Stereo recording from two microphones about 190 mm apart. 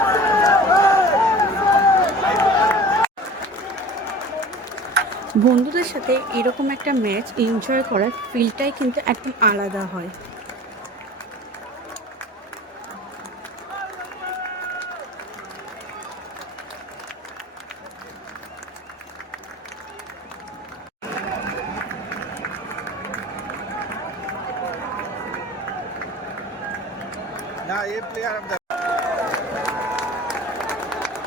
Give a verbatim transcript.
বন্ধুদের সাথে এরকম একটা ম্যাচ এনজয় করার ফিলটাই কিন্তু একদম আলাদা হয়। না এই প্লেয়ার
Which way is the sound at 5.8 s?
55° right (ahead or behind).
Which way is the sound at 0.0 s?
15° left (ahead or behind).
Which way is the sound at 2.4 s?
15° left (ahead or behind).